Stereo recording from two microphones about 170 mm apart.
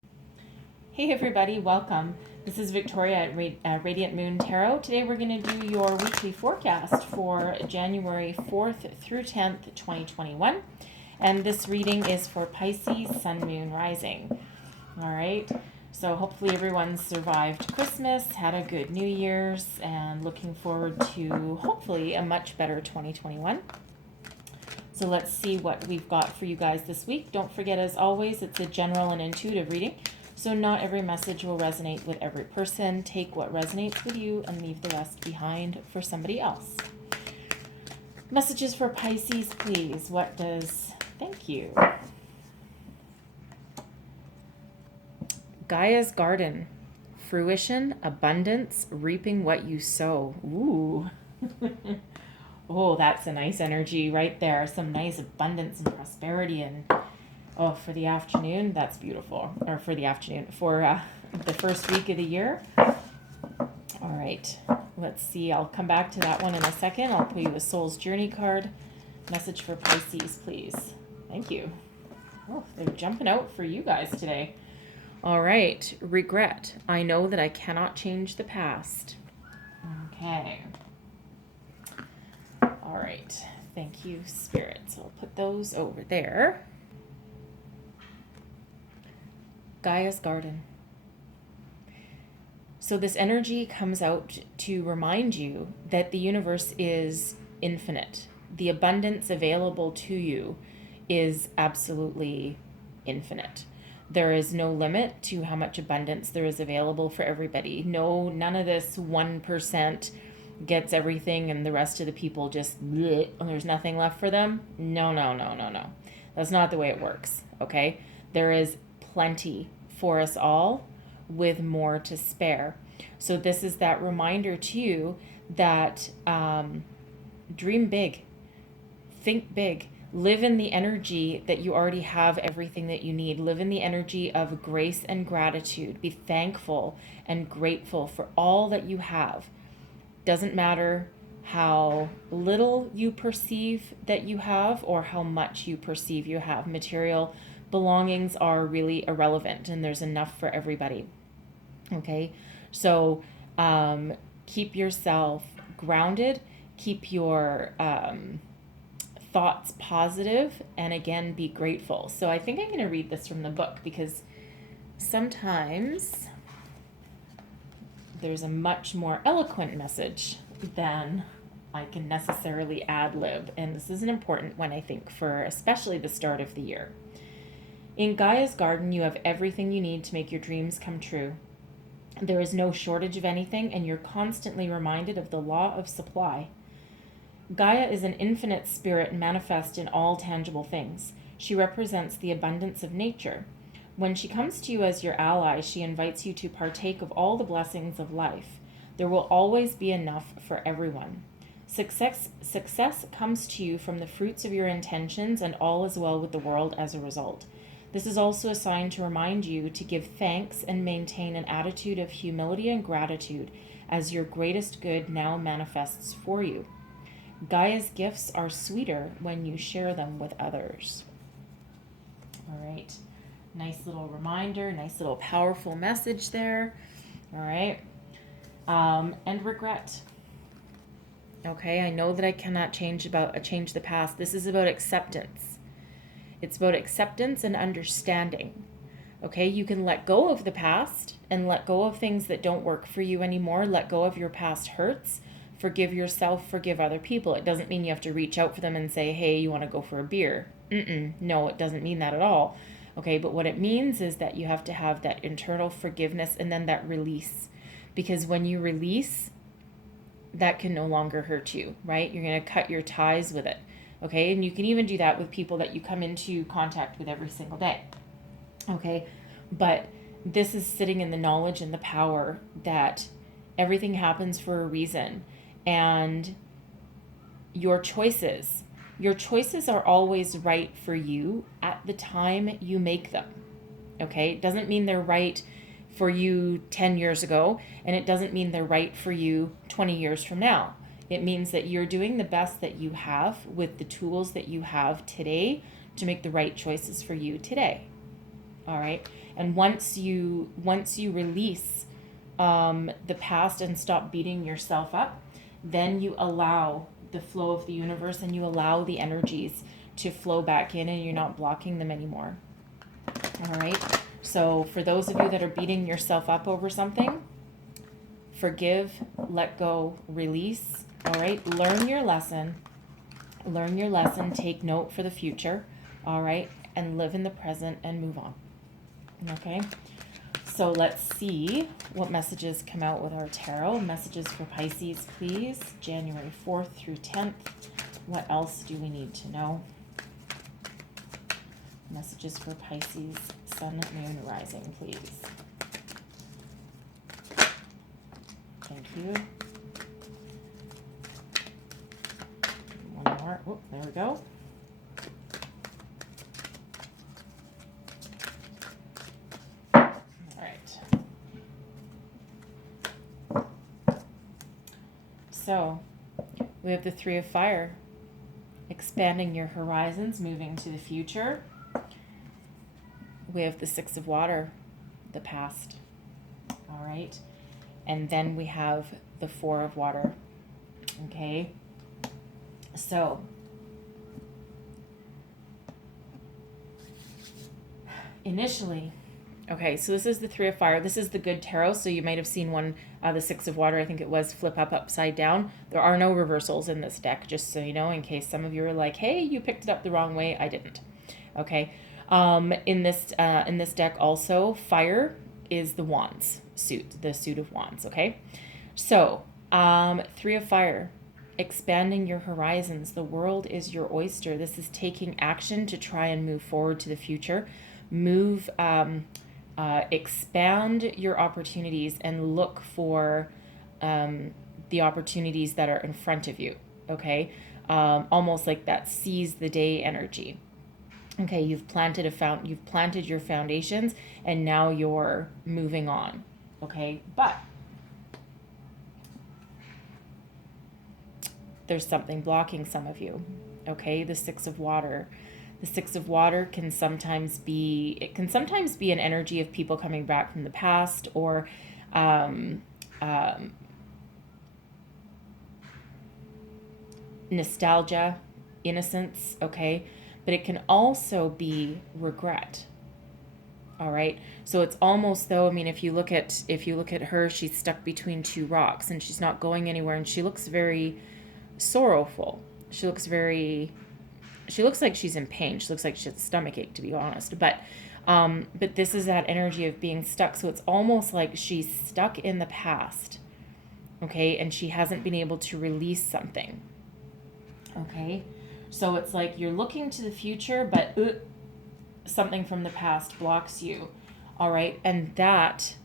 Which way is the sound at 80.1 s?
30° right (ahead or behind).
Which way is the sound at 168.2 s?
45° right (ahead or behind).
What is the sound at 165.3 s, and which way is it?
A woman's voice, 65° right (ahead or behind).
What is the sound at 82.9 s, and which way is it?
A woman's voice, 50° right (ahead or behind).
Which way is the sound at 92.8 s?
50° right (ahead or behind).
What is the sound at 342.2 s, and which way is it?
Speech, 40° right (ahead or behind).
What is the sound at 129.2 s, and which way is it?
A woman's voice, 50° right (ahead or behind).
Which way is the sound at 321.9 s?
45° right (ahead or behind).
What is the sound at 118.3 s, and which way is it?
A woman's voice, 45° right (ahead or behind).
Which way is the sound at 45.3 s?
55° right (ahead or behind).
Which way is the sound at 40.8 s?
40° right (ahead or behind).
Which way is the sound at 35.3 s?
45° right (ahead or behind).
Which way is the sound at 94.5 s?
50° right (ahead or behind).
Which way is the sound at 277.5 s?
45° right (ahead or behind).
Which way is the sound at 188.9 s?
50° right (ahead or behind).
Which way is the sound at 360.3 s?
45° right (ahead or behind).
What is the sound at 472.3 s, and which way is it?
A woman's voice, 55° right (ahead or behind).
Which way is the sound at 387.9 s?
45° right (ahead or behind).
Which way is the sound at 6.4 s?
45° right (ahead or behind).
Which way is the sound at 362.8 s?
15° right (ahead or behind).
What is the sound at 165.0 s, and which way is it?
A woman's voice, 65° right (ahead or behind).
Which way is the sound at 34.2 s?
40° right (ahead or behind).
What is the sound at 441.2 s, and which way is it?
Speech, 50° right (ahead or behind).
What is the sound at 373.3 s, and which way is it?
A woman's voice, 50° right (ahead or behind).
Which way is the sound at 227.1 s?
45° right (ahead or behind).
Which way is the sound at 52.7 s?
45° right (ahead or behind).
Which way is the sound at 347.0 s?
15° right (ahead or behind).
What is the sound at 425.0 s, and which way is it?
A woman's voice, 45° right (ahead or behind).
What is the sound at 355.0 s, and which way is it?
Typewriter, 20° right (ahead or behind).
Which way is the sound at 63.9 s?
40° right (ahead or behind).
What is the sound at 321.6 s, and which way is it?
Speech, 20° right (ahead or behind).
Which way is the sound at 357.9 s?
20° right (ahead or behind).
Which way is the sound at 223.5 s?
35° right (ahead or behind).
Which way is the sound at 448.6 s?
45° right (ahead or behind).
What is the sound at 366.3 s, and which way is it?
Speech, 50° right (ahead or behind).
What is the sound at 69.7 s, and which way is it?
Speech, 40° right (ahead or behind).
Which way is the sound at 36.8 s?
15° right (ahead or behind).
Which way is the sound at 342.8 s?
20° right (ahead or behind).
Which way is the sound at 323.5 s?
40° right (ahead or behind).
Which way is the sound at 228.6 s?
40° right (ahead or behind).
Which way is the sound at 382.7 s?
45° right (ahead or behind).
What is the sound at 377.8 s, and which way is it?
A woman's voice, 45° right (ahead or behind).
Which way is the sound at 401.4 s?
45° right (ahead or behind).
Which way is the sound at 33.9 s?
20° right (ahead or behind).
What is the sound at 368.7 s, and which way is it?
A woman's voice, 45° right (ahead or behind).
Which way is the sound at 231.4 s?
60° right (ahead or behind).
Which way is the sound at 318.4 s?
45° right (ahead or behind).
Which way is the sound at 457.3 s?
45° right (ahead or behind).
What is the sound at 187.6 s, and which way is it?
A woman's voice, 45° right (ahead or behind).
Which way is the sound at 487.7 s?
40° right (ahead or behind).